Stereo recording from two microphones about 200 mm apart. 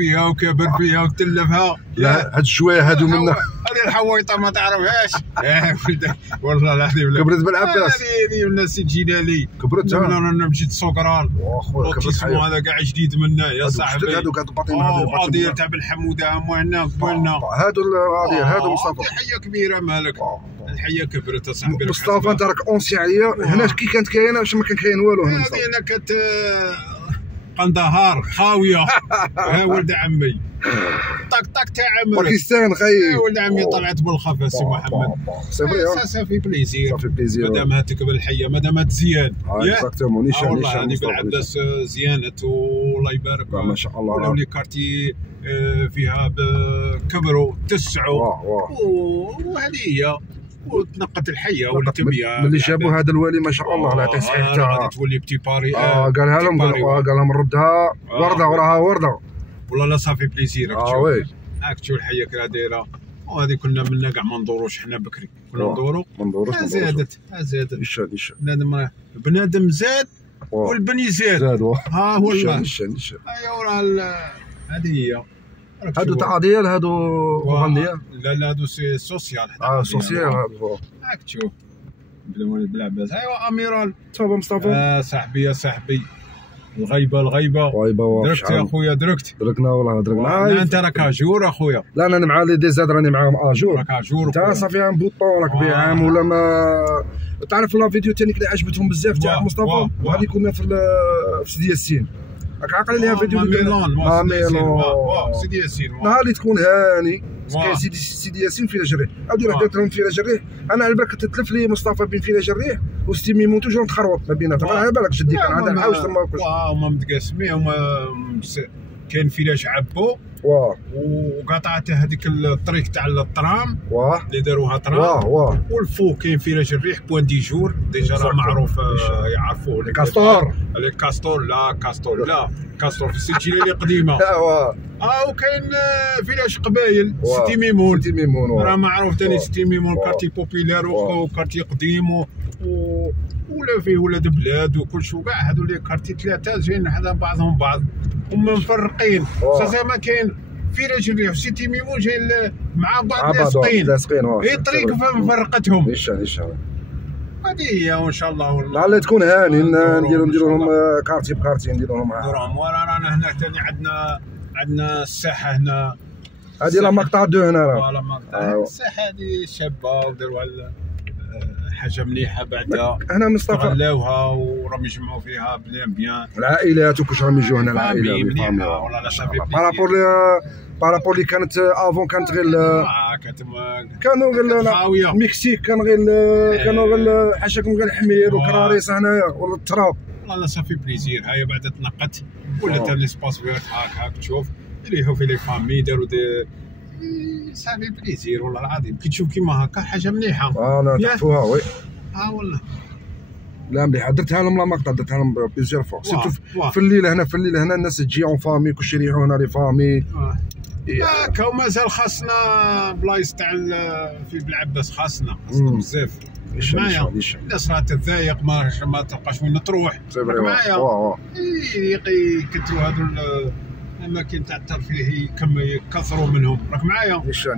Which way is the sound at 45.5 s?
50° right (ahead or behind).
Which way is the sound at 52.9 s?
10° right (ahead or behind).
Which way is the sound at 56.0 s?
Centre (ahead or behind).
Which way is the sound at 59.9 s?
50° right (ahead or behind).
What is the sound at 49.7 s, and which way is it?
Speech, 50° right (ahead or behind).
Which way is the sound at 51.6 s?
50° right (ahead or behind).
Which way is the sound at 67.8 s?
Centre (ahead or behind).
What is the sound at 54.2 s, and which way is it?
Speech, 50° right (ahead or behind).